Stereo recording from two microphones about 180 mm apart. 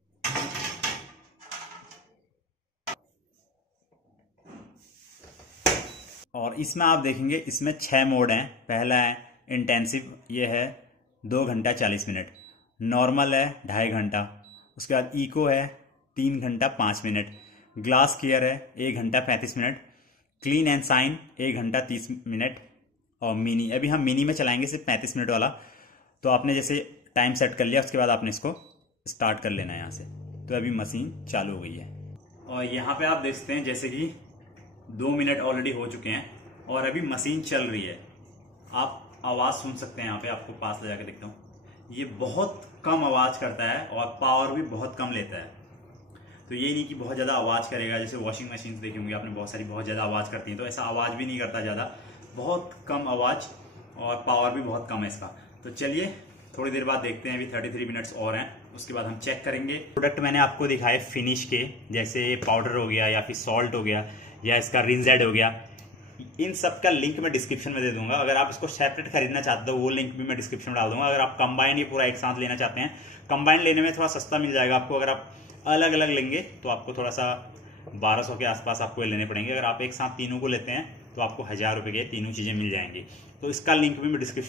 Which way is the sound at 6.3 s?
55° left (ahead or behind).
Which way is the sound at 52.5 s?
90° left.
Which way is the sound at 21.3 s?
50° left (ahead or behind).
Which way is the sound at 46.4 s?
90° left.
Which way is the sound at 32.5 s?
90° left.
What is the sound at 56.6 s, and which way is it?
A man's voice, 75° left (ahead or behind).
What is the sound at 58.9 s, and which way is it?
A man's voice, 90° left.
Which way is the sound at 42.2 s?
90° left.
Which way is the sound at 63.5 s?
50° left (ahead or behind).